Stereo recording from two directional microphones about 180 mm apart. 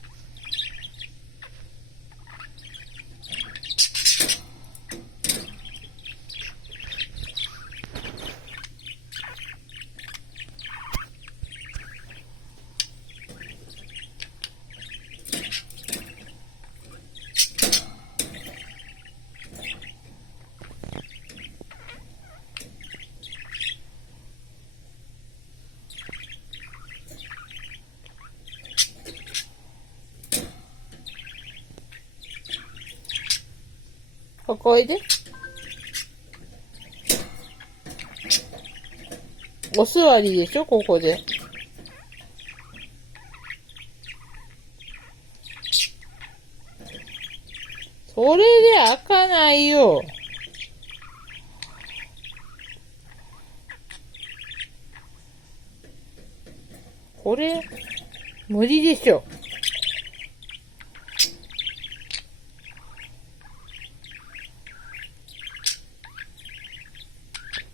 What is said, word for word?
O koydu.お座りでしょ、ここで。それで開かないよ。これ、無理でしょ。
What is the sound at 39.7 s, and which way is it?
Speech, 25° left (ahead or behind).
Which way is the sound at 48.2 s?
25° left (ahead or behind).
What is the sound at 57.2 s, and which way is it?
Speech, 10° left (ahead or behind).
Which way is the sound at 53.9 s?
25° left (ahead or behind).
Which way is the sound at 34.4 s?
20° left (ahead or behind).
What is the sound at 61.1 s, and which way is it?
Bird, 40° left (ahead or behind).